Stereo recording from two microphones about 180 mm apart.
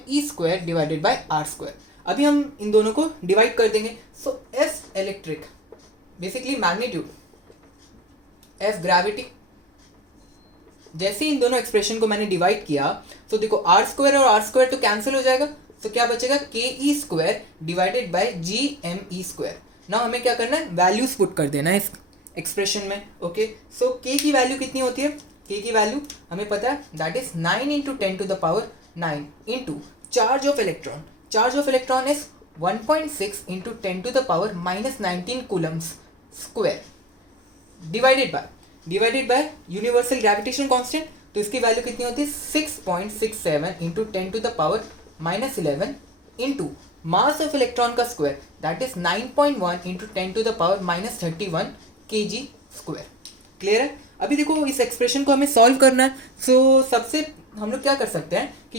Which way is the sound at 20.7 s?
45° right (ahead or behind).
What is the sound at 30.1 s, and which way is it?
A woman's voice, 45° right (ahead or behind).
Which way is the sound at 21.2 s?
80° right.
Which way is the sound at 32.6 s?
20° right (ahead or behind).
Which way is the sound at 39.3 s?
40° right (ahead or behind).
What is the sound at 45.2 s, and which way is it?
Speech, 20° right (ahead or behind).